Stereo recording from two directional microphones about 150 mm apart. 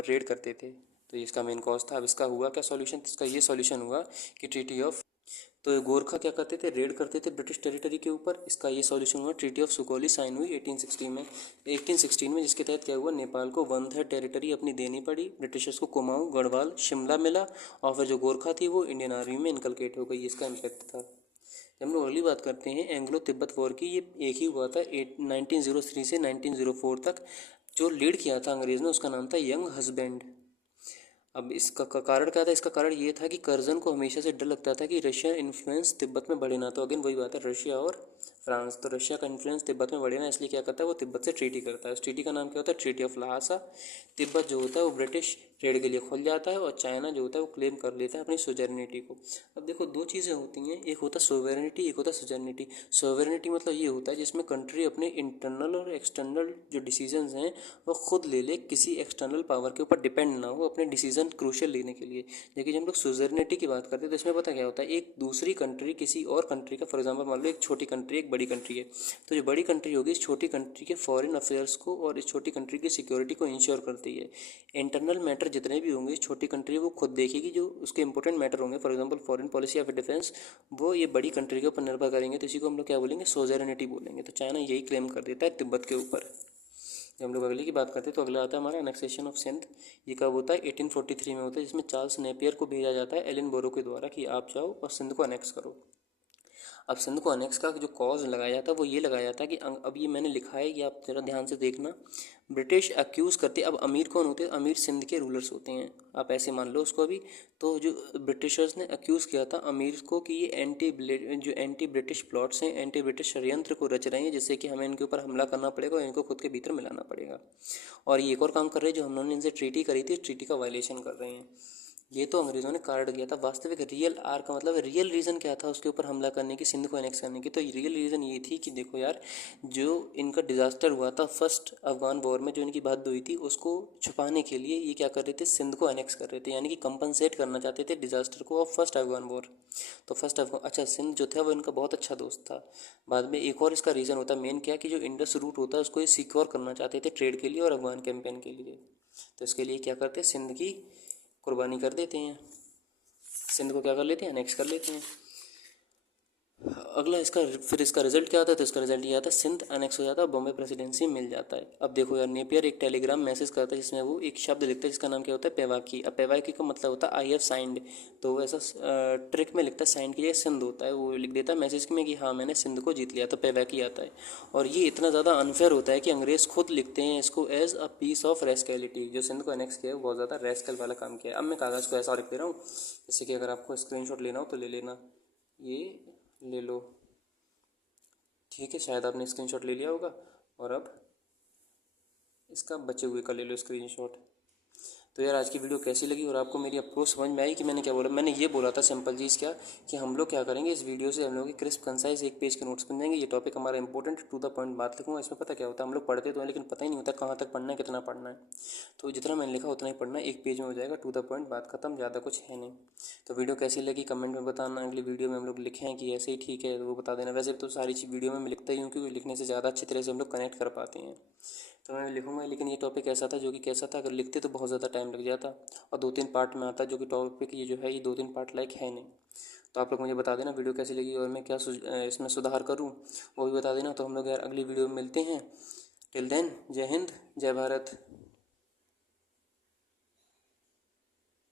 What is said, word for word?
Trade करते थे, तो इसका मेन कॉज था। अब इसका हुआ क्या सॉल्यूशन, इसका ये सॉल्यूशन हुआ कि ट्रीटी ऑफ, तो गोरखा क्या करते थे, रेड करते थे ब्रिटिश टेरिटरी के ऊपर। इसका ये सॉल्यूशन हुआ, ट्रीटी ऑफ सुकौली साइन हुई एटीन सिक्सटीन में एटीन सिक्सटीन में, जिसके तहत क्या हुआ, नेपाल को वन थर्ड टेरिटरी अपनी देनी पड़ी। ब्रिटिशर्स को कुमाऊं, गढ़वाल, शिमला मिला और फिर जो गोरखा थी वो इंडियन आर्मी में इनकलकेट हो गई, इसका इम्पैक्ट था। जब हम लोग अगली बात करते हैं एंग्लो तिब्बत वॉर की, ये एक ही हुआ था नाइनटीन जीरो थ्री से नाइनटीन जीरो फोर तक। जो लीड किया था अंग्रेज़ ने उसका नाम था यंग हस्बैंड। अब इसका कारण क्या था, इसका कारण ये था कि कर्जन को हमेशा से डर लगता था कि रशिया इन्फ्लुएंस तिब्बत में बढ़े ना। तो अगेन वही बात है, रशिया और फ्रांस, तो रशिया का इन्फ्लुएंस तिब्बत में बढ़े ना, इसलिए क्या करता है वो तिब्बत से ट्रीटी करता है। उस ट्रीटी का नाम क्या होता है, ट्रीटी ऑफ ल्हासा। तिब्बत जो होता है वो ब्रिटिश ट्रेड के लिए खुल जाता है और चाइना जो होता है वो क्लेम कर लेता है अपनी सोवेरेनिटी को। अब देखो दो चीज़ें होती हैं, एक होता है सोवेरेनिटी, एक होता है सोवेरेनिटी। सोवेरेनिटी मतलब ये होता है जिसमें कंट्री अपने इंटरनल और एक्सटर्नल जो डिसीजंस हैं वो खुद ले ले, किसी एक्सटर्नल पावर के ऊपर डिपेंड ना हो अपने डिसीजन क्रूशियल लेने के लिए। लेकिन जब हम लोग सोवेरेनिटी की बात करते हैं तो इसमें पता क्या होता है, एक दूसरी कंट्री किसी और कंट्री का, फॉर एग्जांपल मान लो एक छोटी कंट्री एक बड़ी कंट्री है, तो जो बड़ी कंट्री होगी इस छोटी कंट्री के फॉरेन अफेयर्स को और इस छोटी कंट्री की सिक्योरिटी को इंश्योर करती है। इंटरनल मैटर जितने भी होंगे इस छोटी कंट्री वो खुद देखेगी, जो उसके इंपॉर्टेंट मैटर होंगे फॉर एग्जांपल फॉरेन पॉलिसी या फिर डिफेंस, वो ये बड़ी कंट्री के ऊपर निर्भर करेंगे। तो इसी को हम लोग क्या बोलेंगे, सोवेरेनिटी बोलेंगे। तो चाइना यही क्लेम कर देता है तिब्बत के ऊपर। जब हम लोग अगले की बात करते हैं तो अगला आता है हमारा एनेक्सेशन ऑफ सिंध। ये कब होता है, एटीन फोर्टी थ्री में होता है, जिसमें चार्ल्स नेपियर को भेजा जाता है एलन बोरो के द्वारा कि आप जाओ और सिंध को अनेक्स करो। अब सिंध को अनेक्स का जो कॉज लगाया जाता है वो ये लगाया जाता है कि अब ये मैंने लिखा है कि आप जरा ध्यान से देखना, ब्रिटिश अक्यूज़ करते, अब अमीर कौन होते हैं, अमीर सिंध के रूलर्स होते हैं, आप ऐसे मान लो उसको अभी। तो जो ब्रिटिशर्स ने अक्यूज़ किया था अमीर को कि ये एंटी जो एंटी ब्रिटिश प्लॉट्स हैं, एंटी ब्रिटिश षड्यंत्र को रच रहे हैं, जिससे कि हमें इनके ऊपर हमला करना पड़ेगा और इनको खुद के भीतर मिलाना पड़ेगा। और ये एक और काम कर रहे हैं, जो हम लोगों ने इनसे ट्रीटी करी थी, ट्रीटी का वायलेशन कर रहे हैं। ये तो अंग्रेज़ों ने कार्ड किया था। वास्तविक रियल आर का मतलब रियल रीज़न क्या था उसके ऊपर हमला करने की, सिंध को एनेक्स करने की, तो रियल रीज़न ये थी कि देखो यार, जो इनका डिज़ास्टर हुआ था फर्स्ट अफगान वॉर में, जो इनकी बात हुई थी, उसको छुपाने के लिए ये क्या कर रहे थे, सिंध को एनेक्स कर रहे थे, यानी कि कंपनसेट करना चाहते थे डिज़ास्टर को ऑफ फर्स्ट अफगान वॉर। तो फर्स्ट अफगान, अच्छा सिंध जो था वो इनका बहुत अच्छा दोस्त था। बाद में एक और इसका रीज़न होता है मेन क्या, कि जो इंडस रूट होता है उसको ये सिक्योर करना चाहते थे ट्रेड के लिए और अफगान कैंपेन के लिए। तो इसके लिए क्या करते हैं, सिंध की कुर्बानी कर देते हैं, सिंध को क्या कर लेते हैं, अनेक्स कर लेते हैं। अगला इसका फिर इसका रिजल्ट क्या आता है, तो इसका रिजल्ट ये आता है सिंध अनेक्स हो जाता है, बॉम्बे प्रेसिडेंसी मिल जाता है। अब देखो यार, नेपियर एक टेलीग्राम मैसेज करता है जिसमें वो एक शब्द लिखता है जिसका नाम क्या होता है, पेवाकी। अब पेवाकी का मतलब होता है आई हैव साइंड, तो वो ऐसा ट्रिक में लिखता है, साइंड की जगह सिंध होता है, वो लिख देता है मैसेज में कि हाँ मैंने सिंध को जीत लिया, तो पेवाकी आता है। और ये इतना ज़्यादा अनफेयर होता है कि अंग्रेज़ खुद लिखते हैं इसको एज अ पीस ऑफ रेस्कैलिटी। जो सिंध को अनेक्स किया है बहुत ज़्यादा रेस्कल वाला काम किया है। अब मैं कागज़ को ऐसा लिख दे रहा हूँ, जैसे कि अगर आपको स्क्रीनशॉट लेना हो तो ले लेना, ये ले लो, ठीक है, शायद आपने स्क्रीनशॉट ले लिया होगा। और अब इसका बचे हुए का ले लो स्क्रीनशॉट। तो यार आज की वीडियो कैसी लगी और आपको मेरी अप्रोच समझ में आई कि मैंने क्या बोला, मैंने ये बोला था सिंपल चीज़ क्या, कि हम लोग क्या करेंगे इस वीडियो से हम लोग क्रिस्प कंसाइज एक पेज के नोट्स बन जाएंगे। ये टॉपिक हमारा इंपॉर्टेंट टू द पॉइंट बात लिखूँगा। इसमें पता क्या होता है, हम लोग पढ़ते तो हैं लेकिन पता ही नहीं होता कहाँ तक पढ़ना है, कितना पढ़ना है। तो जितना मैंने लिखा उतना ही पढ़ना है, एक पेज में हो जाएगा, टू द पॉइंट बात खत्म, ज़्यादा कुछ है नहीं। तो वीडियो कैसी लगी कमेंट में बताना। अगली वीडियो में हम लोग लिखे हैं कि ऐसे ही ठीक है वो बता देना। वैसे तो सारी चीज़ वीडियो में मैं लिखता ही हूँ क्योंकि लिखने से ज़्यादा अच्छी तरह से हम लोग कनेक्ट कर पाते हैं, तो मैं लिखूँगा। लेकिन ये टॉपिक ऐसा था जो कि कैसा था, अगर लिखते तो बहुत ज़्यादा टाइम लग जाता और दो तीन पार्ट में आता, जो कि टॉपिक ये जो है ये दो तीन पार्ट लाइक है नहीं। तो आप लोग मुझे बता देना वीडियो कैसी लगी और मैं क्या इसमें सुधार करूँ वो भी बता देना। तो हम लोग यार अगली वीडियो में मिलते हैं। टिल देन, जय हिंद, जय भारत।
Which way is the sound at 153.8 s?
40° left (ahead or behind).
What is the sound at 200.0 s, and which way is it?
Speech, 25° left (ahead or behind).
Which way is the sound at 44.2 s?
45° left (ahead or behind).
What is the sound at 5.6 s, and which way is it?
Speech, 40° left (ahead or behind).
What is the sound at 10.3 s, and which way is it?
Speech, 35° left (ahead or behind).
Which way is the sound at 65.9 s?
40° left (ahead or behind).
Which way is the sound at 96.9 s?
30° left (ahead or behind).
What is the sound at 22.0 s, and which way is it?
Speech, 45° left (ahead or behind).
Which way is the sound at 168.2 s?
35° left (ahead or behind).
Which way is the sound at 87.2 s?
35° left (ahead or behind).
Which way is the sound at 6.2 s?
30° left (ahead or behind).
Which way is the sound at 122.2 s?
45° left (ahead or behind).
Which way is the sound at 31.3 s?
45° left (ahead or behind).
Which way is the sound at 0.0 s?
50° left (ahead or behind).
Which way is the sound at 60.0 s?
60° left (ahead or behind).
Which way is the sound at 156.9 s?
45° left (ahead or behind).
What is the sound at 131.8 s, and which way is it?
Speech, 45° left (ahead or behind).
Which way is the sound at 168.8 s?
50° left (ahead or behind).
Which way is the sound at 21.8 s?
35° left (ahead or behind).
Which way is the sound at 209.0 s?
35° left (ahead or behind).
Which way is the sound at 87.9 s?
50° left (ahead or behind).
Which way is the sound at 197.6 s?
35° left (ahead or behind).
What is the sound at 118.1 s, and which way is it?
Speech, 50° left (ahead or behind).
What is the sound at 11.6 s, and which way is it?
Speech, 35° left (ahead or behind).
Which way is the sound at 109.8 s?
50° left (ahead or behind).